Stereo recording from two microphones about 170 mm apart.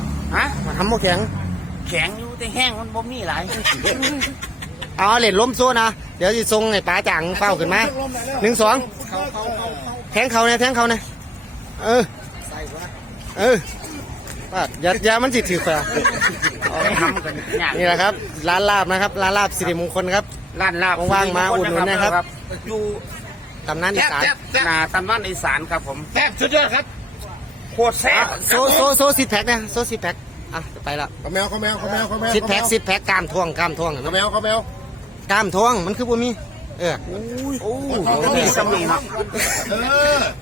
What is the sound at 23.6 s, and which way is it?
Speech, centre (ahead or behind).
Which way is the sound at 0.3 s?
Centre (ahead or behind).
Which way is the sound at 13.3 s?
Centre (ahead or behind).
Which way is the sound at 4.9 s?
10° right (ahead or behind).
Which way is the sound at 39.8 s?
60° left (ahead or behind).